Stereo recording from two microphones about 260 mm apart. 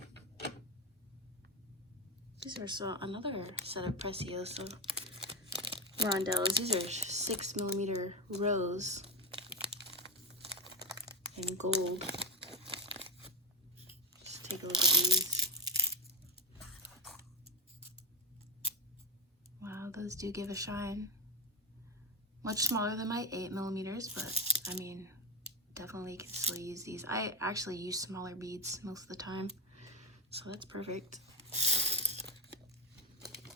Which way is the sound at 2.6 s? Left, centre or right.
Centre.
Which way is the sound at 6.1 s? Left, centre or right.
Centre.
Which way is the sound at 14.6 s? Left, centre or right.
Centre.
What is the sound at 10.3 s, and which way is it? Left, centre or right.
Crumpling, centre.